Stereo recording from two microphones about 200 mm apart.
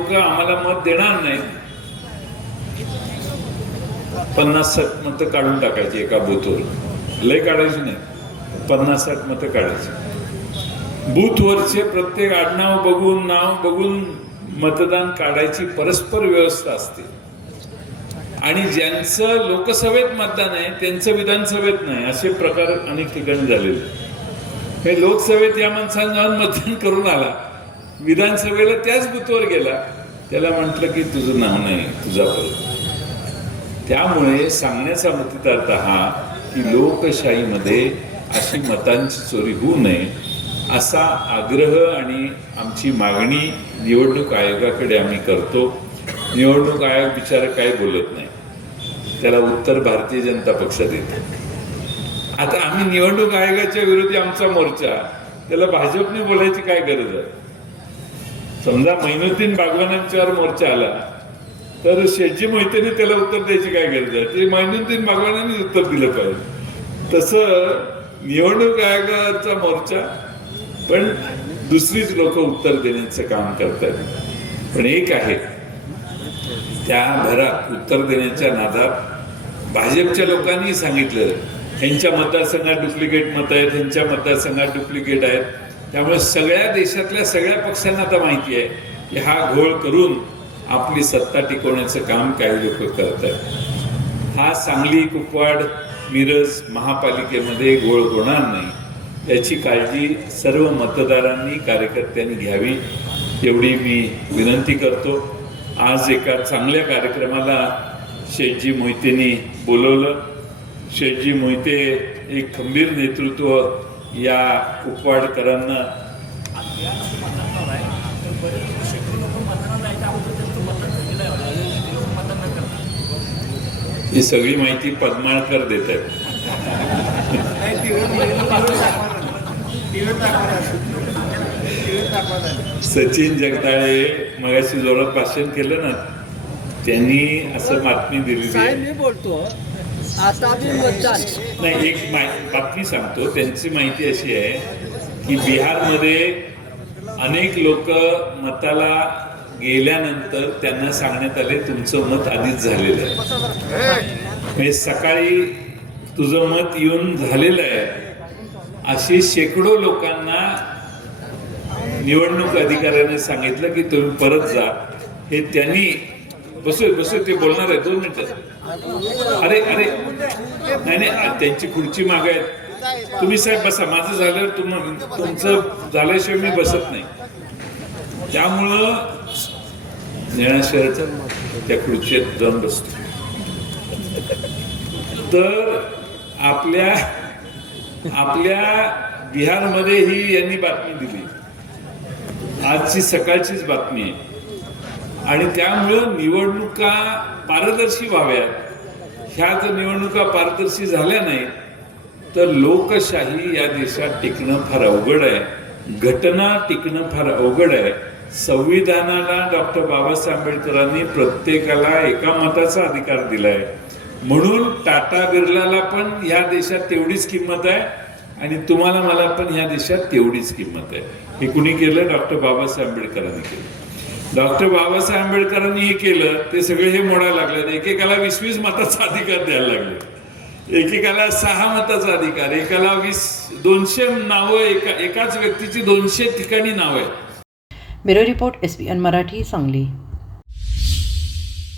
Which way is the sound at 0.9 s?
50° right (ahead or behind).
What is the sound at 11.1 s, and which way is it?
Speech, 55° right (ahead or behind).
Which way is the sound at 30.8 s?
55° right (ahead or behind).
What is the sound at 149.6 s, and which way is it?
A man's voice, 55° right (ahead or behind).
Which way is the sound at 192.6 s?
55° right (ahead or behind).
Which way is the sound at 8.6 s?
50° right (ahead or behind).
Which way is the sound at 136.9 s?
55° right (ahead or behind).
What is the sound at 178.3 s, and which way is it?
A man's voice, 55° right (ahead or behind).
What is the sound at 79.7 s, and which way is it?
A man's voice, 50° right (ahead or behind).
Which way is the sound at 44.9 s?
55° right (ahead or behind).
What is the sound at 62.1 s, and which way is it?
A man's voice, 50° right (ahead or behind).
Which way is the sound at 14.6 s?
55° right (ahead or behind).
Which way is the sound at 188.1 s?
55° right (ahead or behind).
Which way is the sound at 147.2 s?
55° right (ahead or behind).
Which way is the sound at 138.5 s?
60° left (ahead or behind).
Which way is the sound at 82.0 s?
50° right (ahead or behind).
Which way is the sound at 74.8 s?
50° right (ahead or behind).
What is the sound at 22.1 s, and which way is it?
A man's voice, 55° right (ahead or behind).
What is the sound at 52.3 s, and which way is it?
A man's voice, 50° right (ahead or behind).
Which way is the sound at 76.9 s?
50° right (ahead or behind).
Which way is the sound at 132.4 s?
35° right (ahead or behind).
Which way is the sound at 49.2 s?
55° right (ahead or behind).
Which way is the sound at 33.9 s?
55° right (ahead or behind).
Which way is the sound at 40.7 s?
55° right (ahead or behind).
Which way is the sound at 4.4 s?
50° right (ahead or behind).